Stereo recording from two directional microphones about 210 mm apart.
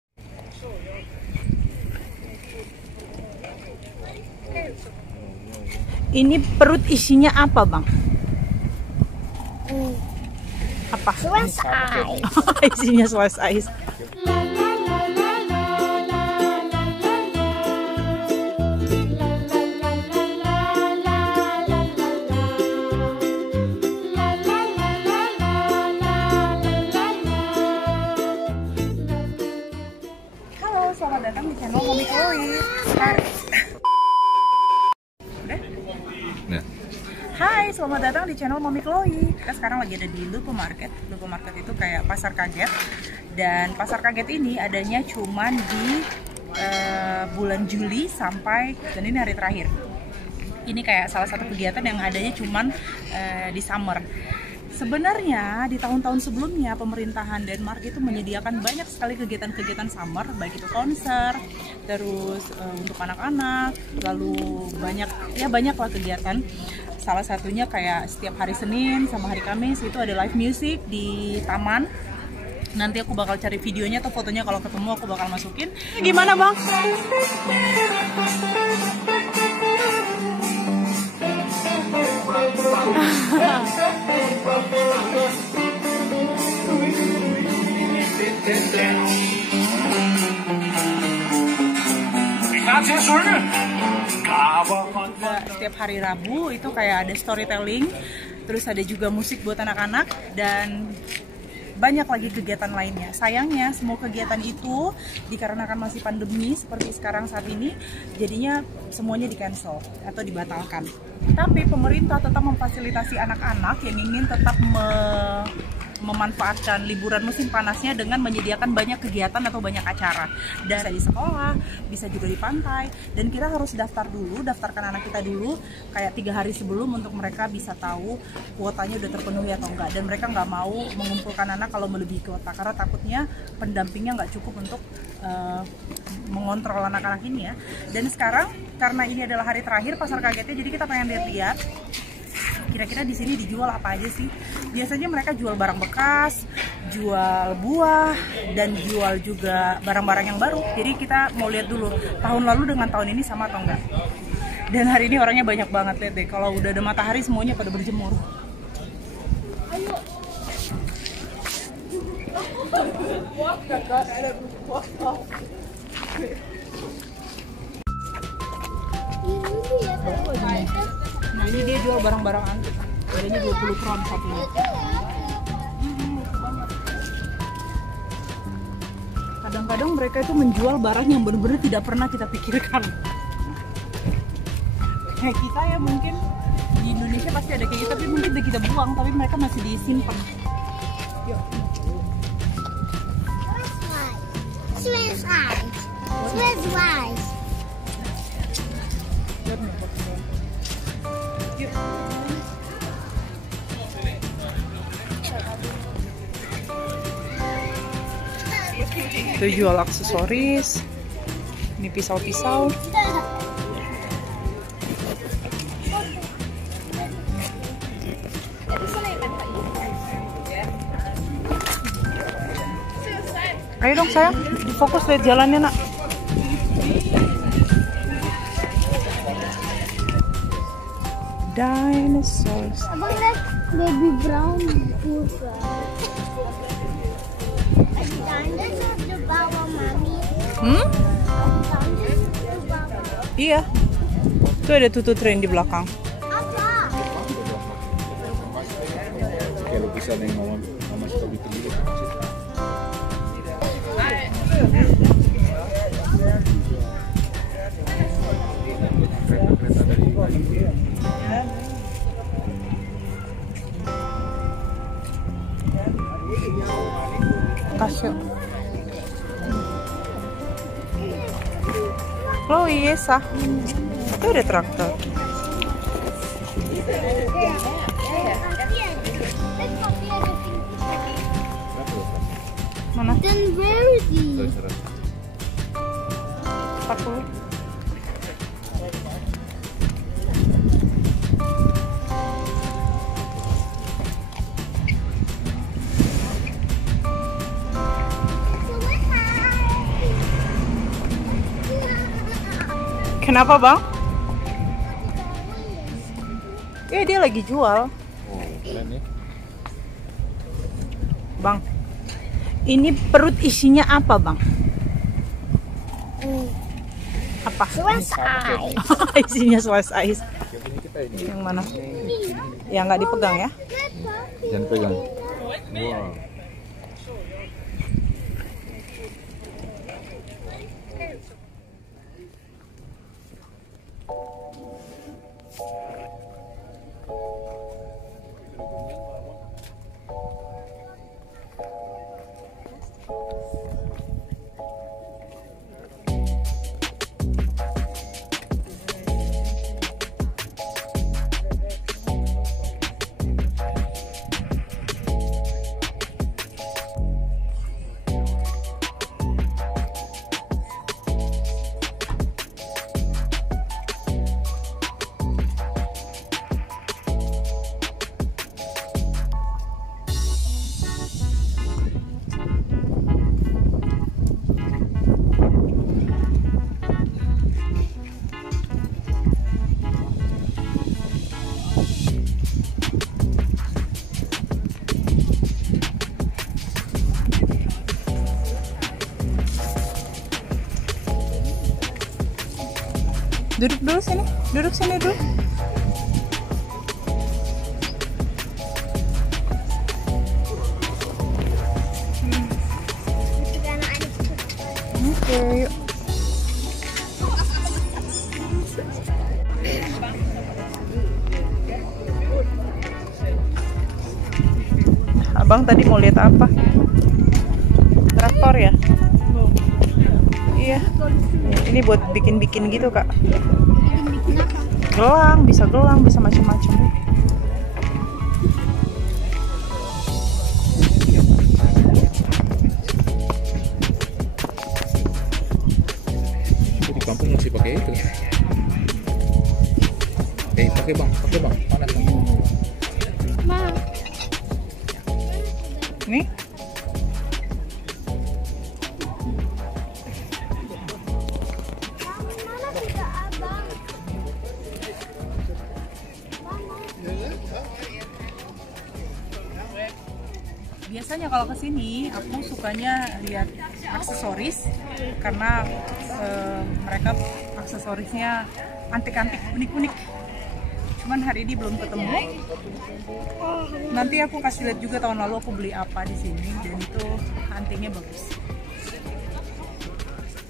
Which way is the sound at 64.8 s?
5° right (ahead or behind).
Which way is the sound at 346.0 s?
Centre (ahead or behind).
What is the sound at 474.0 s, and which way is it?
Speech, 10° right (ahead or behind).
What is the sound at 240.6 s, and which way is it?
Music, centre (ahead or behind).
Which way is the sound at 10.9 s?
5° left (ahead or behind).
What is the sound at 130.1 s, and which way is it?
Speech, 15° right (ahead or behind).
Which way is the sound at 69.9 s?
Centre (ahead or behind).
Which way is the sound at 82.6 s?
Centre (ahead or behind).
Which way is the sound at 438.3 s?
Centre (ahead or behind).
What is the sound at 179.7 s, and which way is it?
Speech, 15° left (ahead or behind).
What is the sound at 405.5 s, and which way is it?
Music, centre (ahead or behind).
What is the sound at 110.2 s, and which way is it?
A man's voice, centre (ahead or behind).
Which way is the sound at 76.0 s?
Centre (ahead or behind).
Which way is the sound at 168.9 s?
Centre (ahead or behind).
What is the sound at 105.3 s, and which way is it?
A woman's voice, 10° right (ahead or behind).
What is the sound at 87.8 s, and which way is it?
Music, 40° right (ahead or behind).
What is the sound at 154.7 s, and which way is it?
Speech, 20° right (ahead or behind).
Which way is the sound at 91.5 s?
10° left (ahead or behind).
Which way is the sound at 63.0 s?
Centre (ahead or behind).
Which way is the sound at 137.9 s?
10° right (ahead or behind).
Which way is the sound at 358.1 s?
Centre (ahead or behind).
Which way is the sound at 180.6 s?
20° right (ahead or behind).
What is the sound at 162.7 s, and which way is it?
Chatter, 30° left (ahead or behind).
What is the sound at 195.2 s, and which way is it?
A child's voice, 5° right (ahead or behind).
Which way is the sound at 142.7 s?
15° right (ahead or behind).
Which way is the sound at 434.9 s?
Centre (ahead or behind).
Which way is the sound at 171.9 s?
55° right (ahead or behind).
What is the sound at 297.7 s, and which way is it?
Music, centre (ahead or behind).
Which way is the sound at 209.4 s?
Centre (ahead or behind).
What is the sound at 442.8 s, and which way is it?
Music, centre (ahead or behind).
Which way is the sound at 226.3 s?
Centre (ahead or behind).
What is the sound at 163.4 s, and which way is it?
A woman's voice, 20° left (ahead or behind).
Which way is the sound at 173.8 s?
5° right (ahead or behind).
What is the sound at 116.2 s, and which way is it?
Speech, 5° right (ahead or behind).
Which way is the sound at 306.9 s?
Centre (ahead or behind).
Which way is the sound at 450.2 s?
Centre (ahead or behind).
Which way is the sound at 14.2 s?
Centre (ahead or behind).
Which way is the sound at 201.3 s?
Centre (ahead or behind).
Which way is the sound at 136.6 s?
10° right (ahead or behind).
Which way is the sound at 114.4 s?
10° right (ahead or behind).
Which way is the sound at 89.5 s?
15° right (ahead or behind).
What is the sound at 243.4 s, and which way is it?
Speech, centre (ahead or behind).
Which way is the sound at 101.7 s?
15° right (ahead or behind).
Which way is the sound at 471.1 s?
5° right (ahead or behind).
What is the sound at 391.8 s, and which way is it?
Music, centre (ahead or behind).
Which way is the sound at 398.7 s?
Centre (ahead or behind).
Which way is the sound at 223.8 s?
10° right (ahead or behind).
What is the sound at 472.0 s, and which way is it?
Speech, 30° right (ahead or behind).